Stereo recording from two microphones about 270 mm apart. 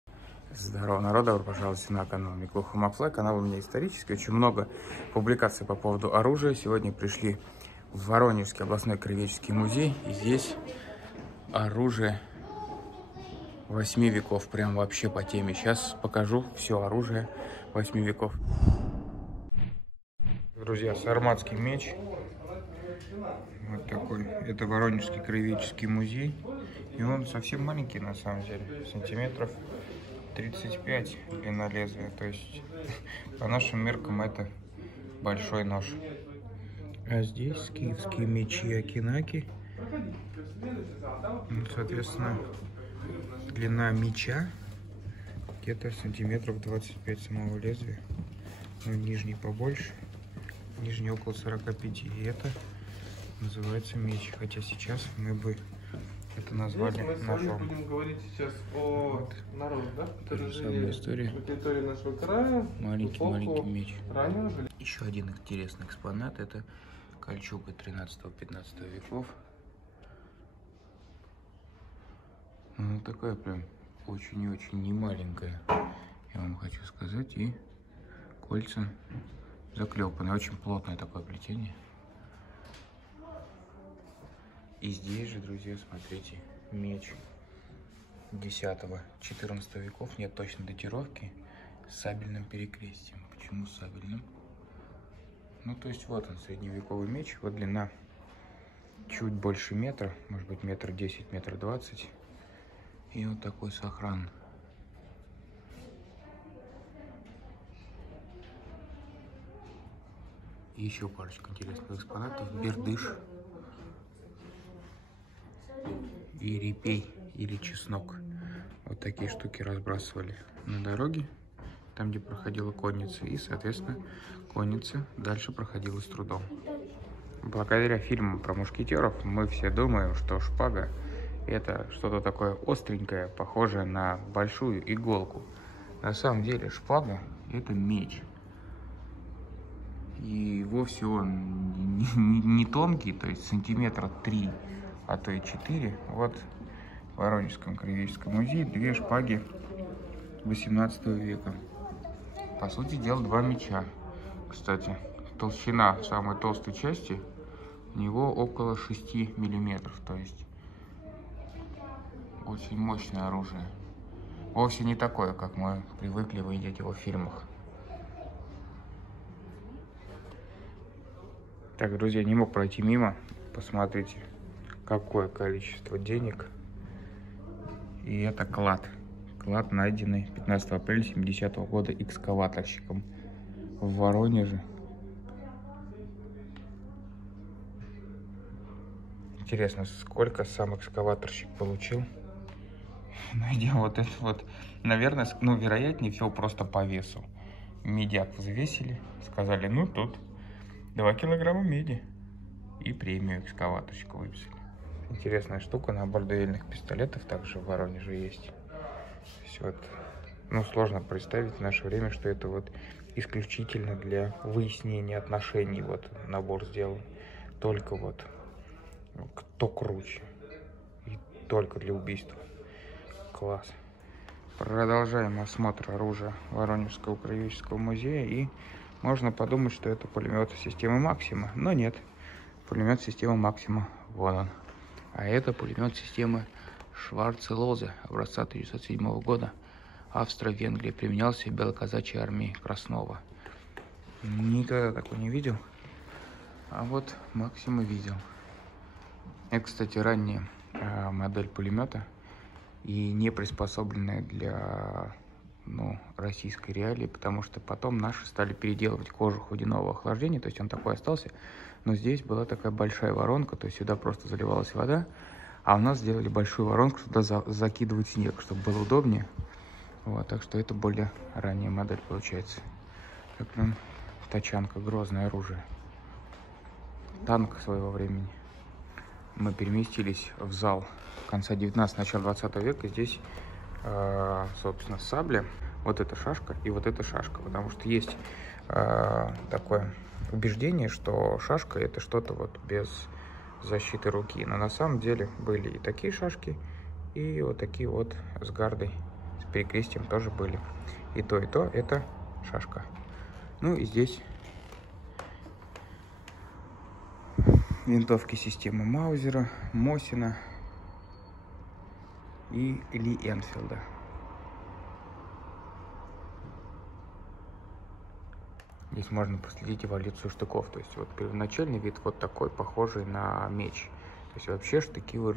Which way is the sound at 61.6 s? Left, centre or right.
Centre.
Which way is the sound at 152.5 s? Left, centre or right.
Centre.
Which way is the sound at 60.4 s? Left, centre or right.
Centre.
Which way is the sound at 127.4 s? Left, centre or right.
Centre.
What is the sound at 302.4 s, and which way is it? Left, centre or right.
Speech, centre.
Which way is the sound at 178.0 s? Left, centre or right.
Centre.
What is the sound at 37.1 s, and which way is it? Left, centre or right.
Speech, centre.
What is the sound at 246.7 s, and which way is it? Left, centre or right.
Speech, centre.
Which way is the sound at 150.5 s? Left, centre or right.
Centre.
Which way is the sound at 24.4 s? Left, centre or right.
Centre.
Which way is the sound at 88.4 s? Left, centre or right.
Centre.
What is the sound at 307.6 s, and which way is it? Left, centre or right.
Speech, centre.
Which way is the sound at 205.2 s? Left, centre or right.
Centre.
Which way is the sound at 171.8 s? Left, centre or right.
Centre.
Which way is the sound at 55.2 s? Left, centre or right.
Centre.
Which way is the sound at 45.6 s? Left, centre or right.
Centre.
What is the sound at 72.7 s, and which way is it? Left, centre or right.
A man's voice, centre.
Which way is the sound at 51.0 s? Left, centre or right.
Centre.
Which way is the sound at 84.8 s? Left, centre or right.
Centre.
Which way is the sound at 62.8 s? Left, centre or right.
Centre.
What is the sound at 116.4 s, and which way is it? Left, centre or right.
Speech, centre.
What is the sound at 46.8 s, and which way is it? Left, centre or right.
Speech, centre.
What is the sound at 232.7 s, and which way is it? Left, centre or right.
Speech, centre.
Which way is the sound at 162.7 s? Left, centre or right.
Centre.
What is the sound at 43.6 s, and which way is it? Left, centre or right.
Speech, centre.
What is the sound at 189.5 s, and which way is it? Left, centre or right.
Speech, centre.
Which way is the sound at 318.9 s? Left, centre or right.
Centre.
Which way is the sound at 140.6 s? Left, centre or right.
Centre.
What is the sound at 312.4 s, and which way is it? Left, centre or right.
Speech, centre.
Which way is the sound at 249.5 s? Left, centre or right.
Centre.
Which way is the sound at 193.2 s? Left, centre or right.
Centre.